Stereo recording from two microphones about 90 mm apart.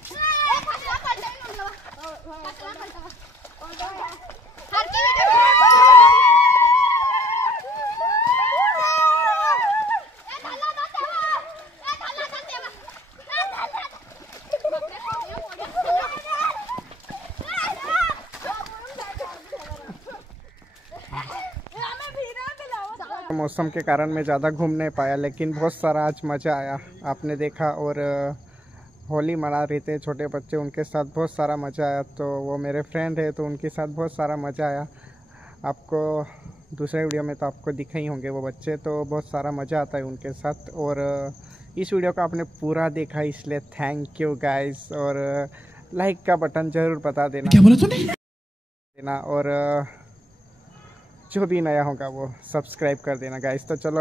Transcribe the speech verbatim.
मौसम के कारण मैं ज़्यादा घूम नहीं पाया, लेकिन बहुत सारा आज मज़ा आया आपने देखा। और होली मना रहे थे छोटे बच्चे, उनके साथ बहुत सारा मज़ा आया। तो वो मेरे फ्रेंड है तो उनके साथ बहुत सारा मज़ा आया। आपको दूसरे वीडियो में तो आपको दिखे ही होंगे वो बच्चे, तो बहुत सारा मज़ा आता है उनके साथ। और इस वीडियो को आपने पूरा देखा इसलिए थैंक यू गाइस। और लाइक का बटन ज़रूर बता देना, क्या बोला तूने देना, और जो भी नया होगा वो सब्सक्राइब कर देना गाइस। तो चलो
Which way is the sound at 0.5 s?
30° left (ahead or behind).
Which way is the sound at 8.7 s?
30° left (ahead or behind).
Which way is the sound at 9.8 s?
20° left (ahead or behind).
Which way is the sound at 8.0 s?
25° left (ahead or behind).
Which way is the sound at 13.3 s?
20° left (ahead or behind).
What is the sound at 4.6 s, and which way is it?
Run, 30° left (ahead or behind).